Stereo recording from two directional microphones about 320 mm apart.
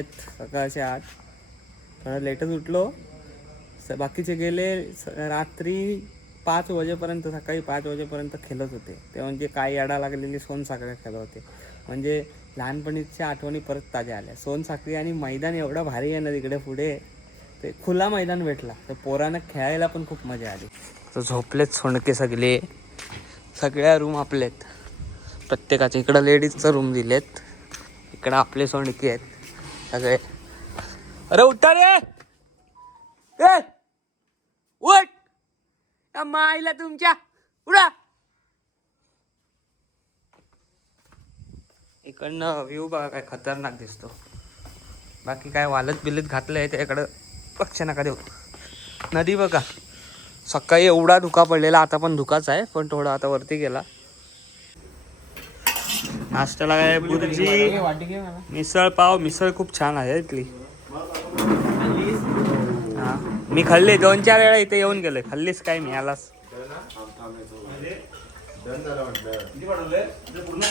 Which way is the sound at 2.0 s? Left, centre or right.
Centre.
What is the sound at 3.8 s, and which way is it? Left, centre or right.
Speech, centre.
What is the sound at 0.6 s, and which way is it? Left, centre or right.
Speech, centre.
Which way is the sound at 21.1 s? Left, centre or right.
Centre.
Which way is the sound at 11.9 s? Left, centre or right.
Centre.